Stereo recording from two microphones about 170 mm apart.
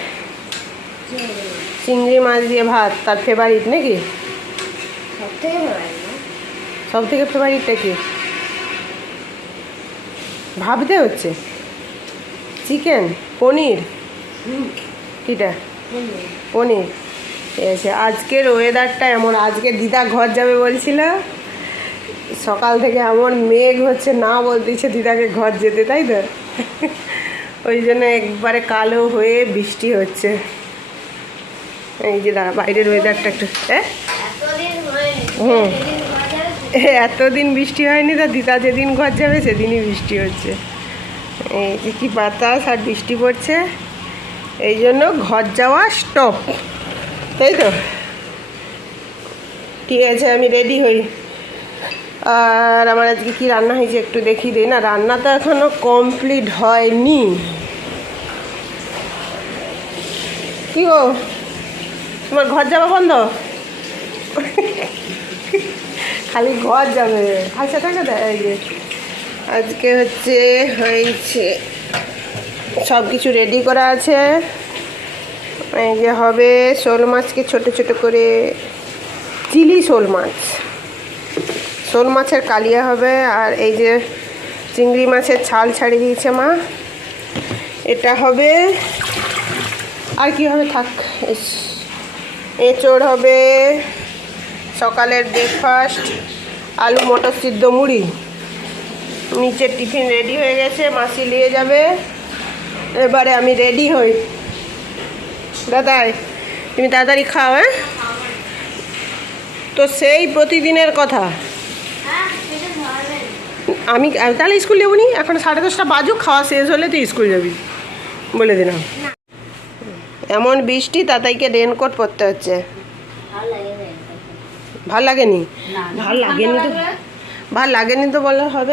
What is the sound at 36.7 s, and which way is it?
Speech, 5° right (ahead or behind).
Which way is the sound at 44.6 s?
20° right (ahead or behind).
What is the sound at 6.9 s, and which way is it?
Speech, 10° right (ahead or behind).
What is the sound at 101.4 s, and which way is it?
Speech, 30° right (ahead or behind).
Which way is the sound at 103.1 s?
25° right (ahead or behind).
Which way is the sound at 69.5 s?
55° right (ahead or behind).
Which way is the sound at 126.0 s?
40° right (ahead or behind).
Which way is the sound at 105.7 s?
15° right (ahead or behind).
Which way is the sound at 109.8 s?
Centre (ahead or behind).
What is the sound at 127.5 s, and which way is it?
A man's voice, 15° right (ahead or behind).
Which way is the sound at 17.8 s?
15° right (ahead or behind).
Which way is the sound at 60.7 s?
25° right (ahead or behind).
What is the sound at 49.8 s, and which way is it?
A woman's voice, 40° right (ahead or behind).